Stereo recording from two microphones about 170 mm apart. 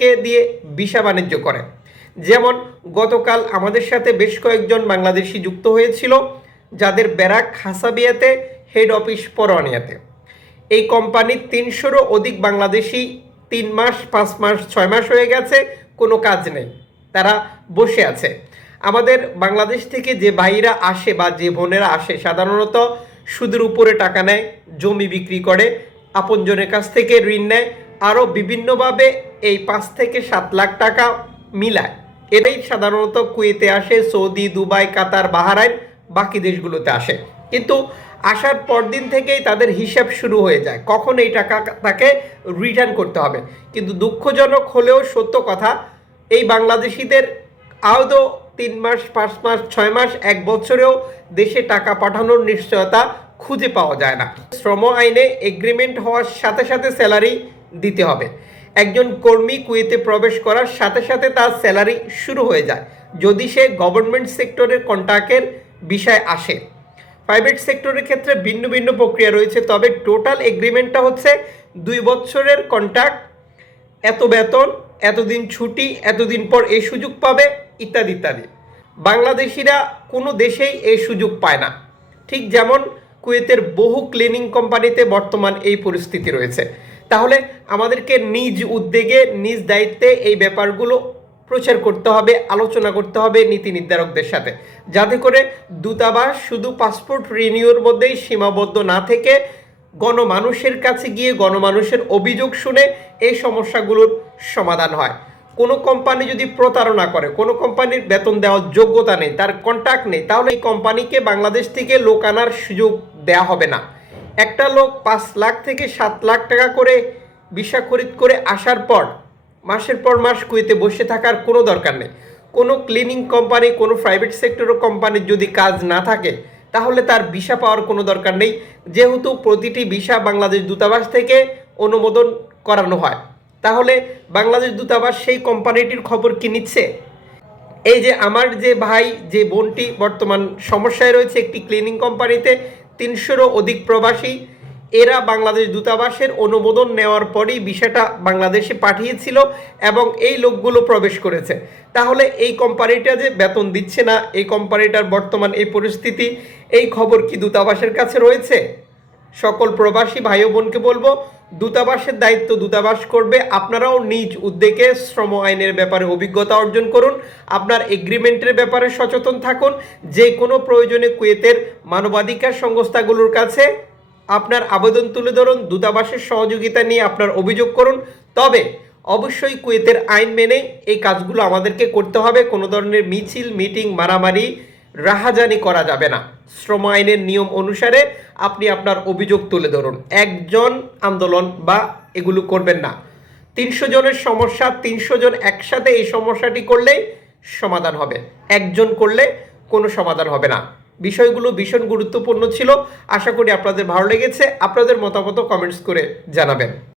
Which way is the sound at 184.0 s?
5° right (ahead or behind).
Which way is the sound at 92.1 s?
5° right (ahead or behind).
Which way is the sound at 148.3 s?
5° right (ahead or behind).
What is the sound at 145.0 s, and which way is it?
A man's voice, 10° right (ahead or behind).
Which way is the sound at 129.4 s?
5° right (ahead or behind).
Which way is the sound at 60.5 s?
5° right (ahead or behind).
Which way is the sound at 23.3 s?
5° right (ahead or behind).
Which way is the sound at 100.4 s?
5° right (ahead or behind).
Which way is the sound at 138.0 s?
5° right (ahead or behind).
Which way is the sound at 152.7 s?
Centre (ahead or behind).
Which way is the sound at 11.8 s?
5° right (ahead or behind).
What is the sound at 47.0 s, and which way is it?
Speech, 5° right (ahead or behind).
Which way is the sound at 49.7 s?
5° right (ahead or behind).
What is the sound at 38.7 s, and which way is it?
A man's voice, 5° right (ahead or behind).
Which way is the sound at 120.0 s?
Centre (ahead or behind).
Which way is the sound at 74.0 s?
Centre (ahead or behind).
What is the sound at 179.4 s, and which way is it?
A man's voice, 10° right (ahead or behind).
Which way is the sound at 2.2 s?
5° right (ahead or behind).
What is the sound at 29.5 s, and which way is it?
A man's voice, 5° right (ahead or behind).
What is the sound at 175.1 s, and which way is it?
A man's voice, centre (ahead or behind).